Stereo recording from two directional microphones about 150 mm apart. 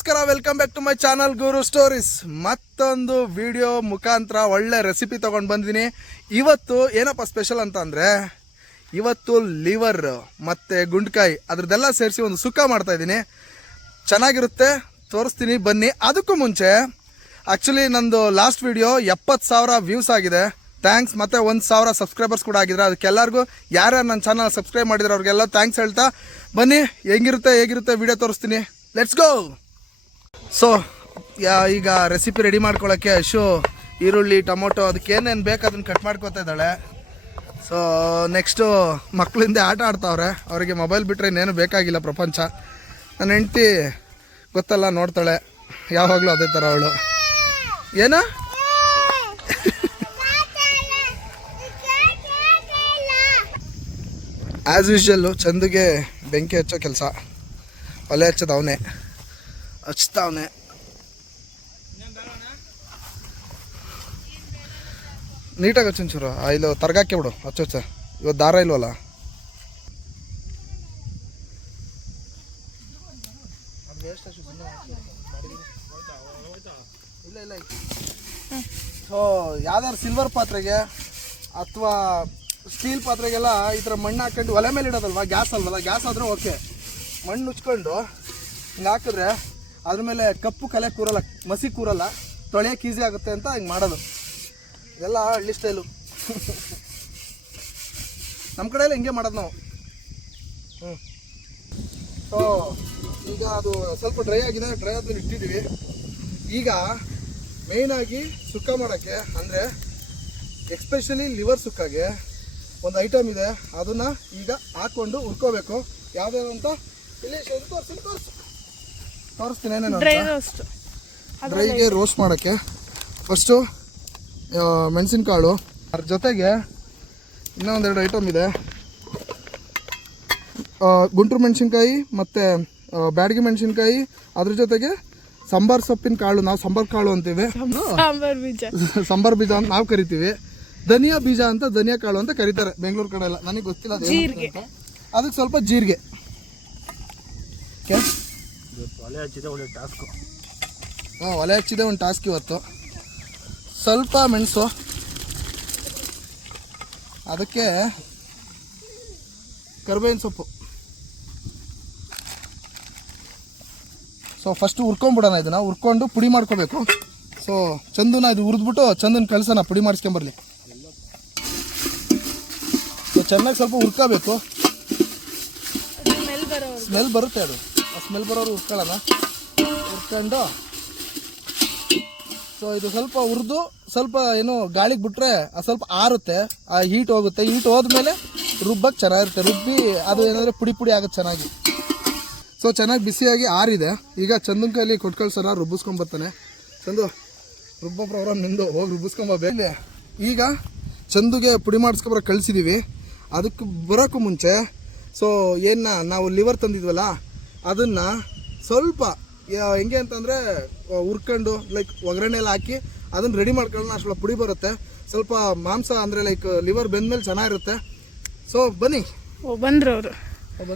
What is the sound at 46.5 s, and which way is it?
Speech, 10° left (ahead or behind).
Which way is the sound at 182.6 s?
35° right (ahead or behind).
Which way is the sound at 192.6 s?
35° right (ahead or behind).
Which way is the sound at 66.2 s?
5° right (ahead or behind).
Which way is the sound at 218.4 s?
10° right (ahead or behind).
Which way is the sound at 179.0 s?
Centre (ahead or behind).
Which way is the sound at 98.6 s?
20° right (ahead or behind).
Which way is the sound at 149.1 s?
10° left (ahead or behind).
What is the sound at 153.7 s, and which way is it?
Speech, 35° right (ahead or behind).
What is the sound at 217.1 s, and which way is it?
Speech, 40° right (ahead or behind).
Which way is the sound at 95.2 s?
10° right (ahead or behind).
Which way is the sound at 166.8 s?
55° right (ahead or behind).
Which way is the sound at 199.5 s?
50° right (ahead or behind).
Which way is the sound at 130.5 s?
25° right (ahead or behind).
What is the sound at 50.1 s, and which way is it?
Children playing, 50° right (ahead or behind).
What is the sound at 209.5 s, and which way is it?
Speech, 45° right (ahead or behind).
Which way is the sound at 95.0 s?
25° right (ahead or behind).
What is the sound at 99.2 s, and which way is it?
Speech, 10° right (ahead or behind).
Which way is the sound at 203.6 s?
60° right (ahead or behind).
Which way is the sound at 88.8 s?
20° right (ahead or behind).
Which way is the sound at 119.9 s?
Centre (ahead or behind).